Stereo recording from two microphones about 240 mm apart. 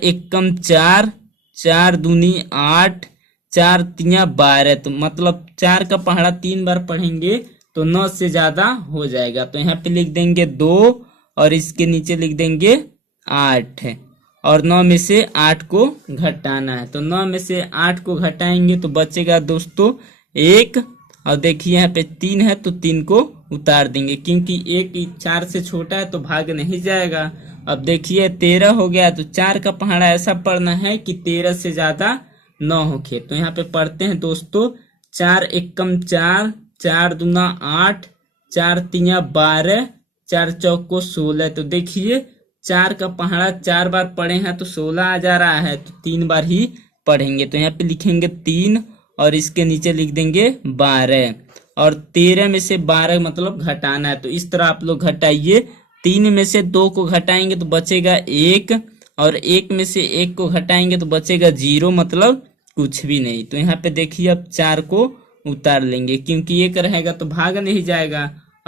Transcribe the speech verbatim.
एकम चार, चार दूनी आठ, चार तिया बारह। तो मतलब चार का पहाड़ा तीन बार पढ़ेंगे तो नौ से ज्यादा हो जाएगा। तो यहाँ पे लिख देंगे दो और इसके नीचे लिख देंगे आठ, और नौ में से आठ को घटाना है। तो नौ में से आठ को घटाएंगे तो बचेगा दोस्तों एक, और देखिए यहाँ पे तीन है तो तीन को उतार देंगे, क्योंकि एक चार से छोटा है तो भाग नहीं जाएगा। अब देखिए तेरह हो गया, तो चार का पहाड़ा ऐसा पढ़ना है कि तेरह से ज्यादा न होके। तो यहाँ पे पढ़ते हैं दोस्तों, चार एकम चार, चार दूना आठ, चार तिया बारह, चार चौको सोलह। तो देखिए चार का पहाड़ा चार बार पढ़े हैं तो सोलह आ जा रहा है, तो तीन बार ही पढ़ेंगे। तो यहाँ पे लिखेंगे तीन और इसके नीचे लिख देंगे बारह, और तेरह में से बारह मतलब घटाना है। तो इस तरह आप लोग घटाइए, तीन में से दो को घटाएंगे तो बचेगा एक, और एक में से एक को घटाएंगे तो बचेगा जीरो, मतलब कुछ भी नहीं। तो यहाँ पे देखिए अब चार को उतार लेंगे, क्योंकि एक रहेगा तो भाग नहीं जाएगा।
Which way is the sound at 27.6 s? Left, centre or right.
Right.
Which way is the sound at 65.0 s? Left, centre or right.
Right.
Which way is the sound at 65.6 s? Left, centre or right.
Right.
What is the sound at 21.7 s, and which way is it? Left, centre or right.
Speech, right.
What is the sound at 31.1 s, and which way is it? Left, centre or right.
Speech, centre.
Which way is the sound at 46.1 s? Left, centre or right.
Centre.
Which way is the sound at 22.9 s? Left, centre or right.
Right.